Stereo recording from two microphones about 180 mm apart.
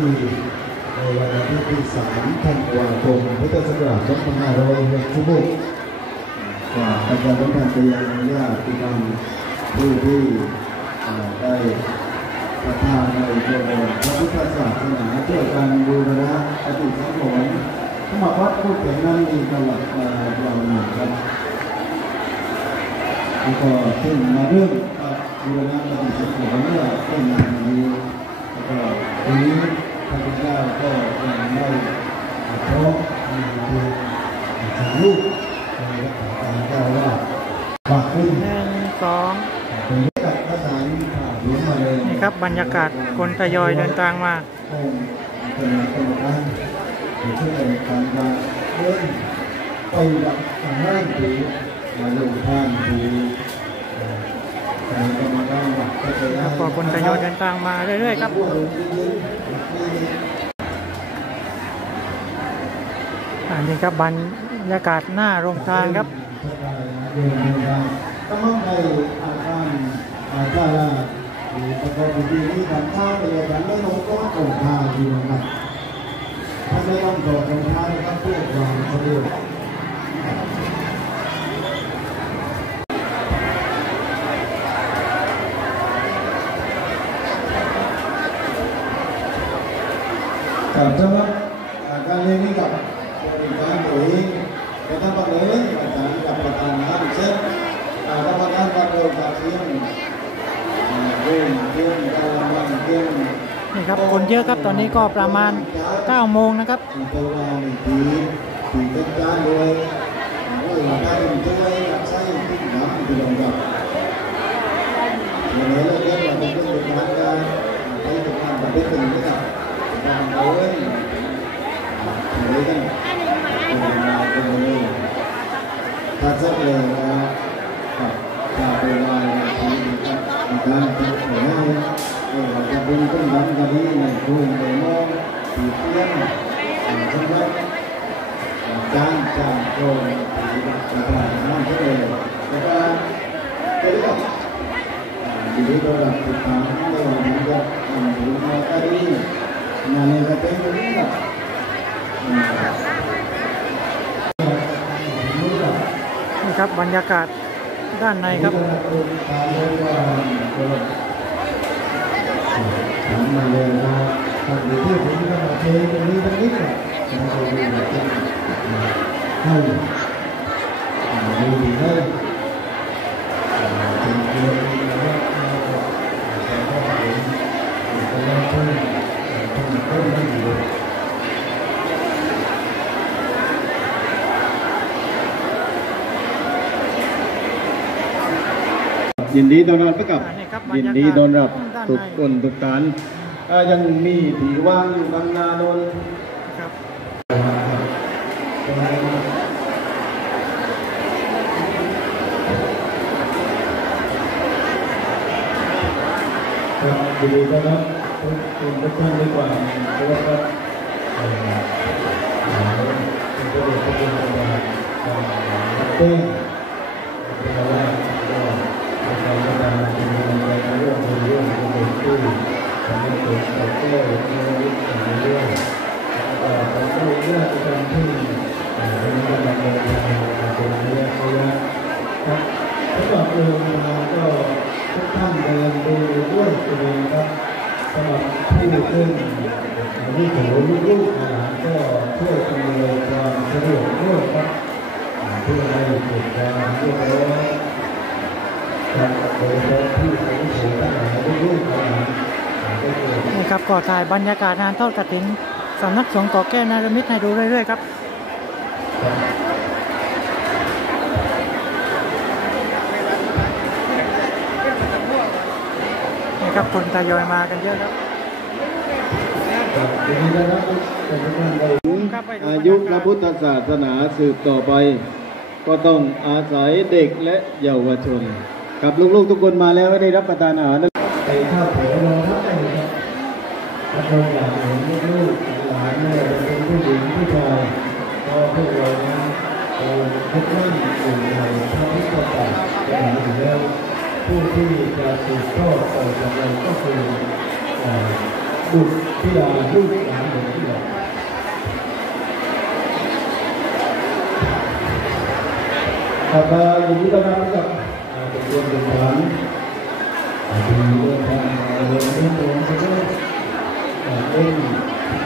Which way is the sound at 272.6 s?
65° right (ahead or behind).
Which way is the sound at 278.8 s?
65° right (ahead or behind).